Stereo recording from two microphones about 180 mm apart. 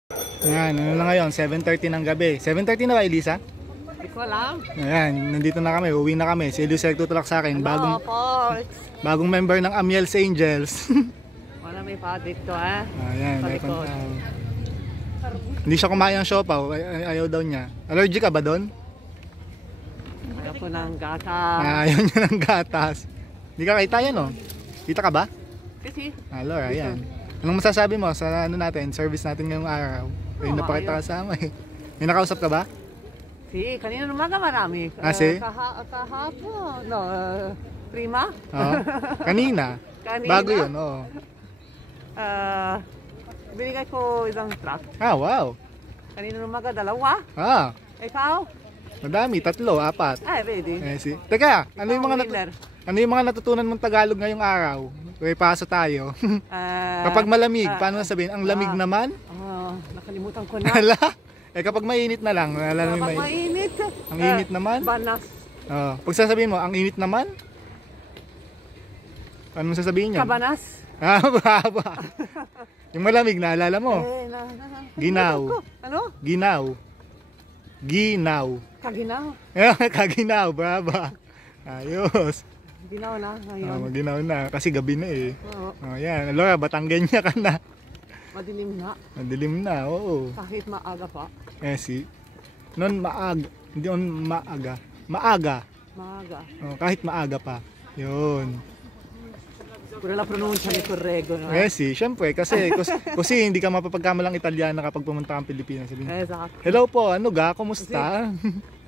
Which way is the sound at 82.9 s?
15° right (ahead or behind).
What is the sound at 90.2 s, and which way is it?
Speech, 20° right (ahead or behind).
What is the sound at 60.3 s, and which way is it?
Speech, 15° right (ahead or behind).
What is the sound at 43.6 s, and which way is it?
A man's voice, 15° right (ahead or behind).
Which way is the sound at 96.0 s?
15° right (ahead or behind).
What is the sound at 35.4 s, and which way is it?
Speech, 15° right (ahead or behind).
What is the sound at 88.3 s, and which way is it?
Speech, 20° right (ahead or behind).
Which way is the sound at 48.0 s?
15° right (ahead or behind).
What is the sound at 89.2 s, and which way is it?
A man's voice, 5° right (ahead or behind).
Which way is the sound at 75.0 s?
5° right (ahead or behind).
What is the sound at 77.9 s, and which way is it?
Speech, 5° right (ahead or behind).